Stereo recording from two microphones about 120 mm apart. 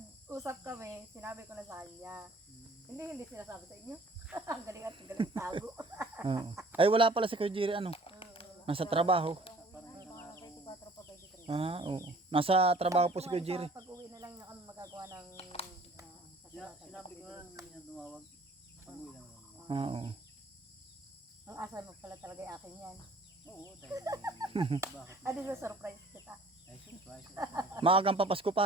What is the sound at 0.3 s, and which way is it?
Speech, 25° right (ahead or behind).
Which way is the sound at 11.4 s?
50° right (ahead or behind).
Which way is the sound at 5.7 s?
20° right (ahead or behind).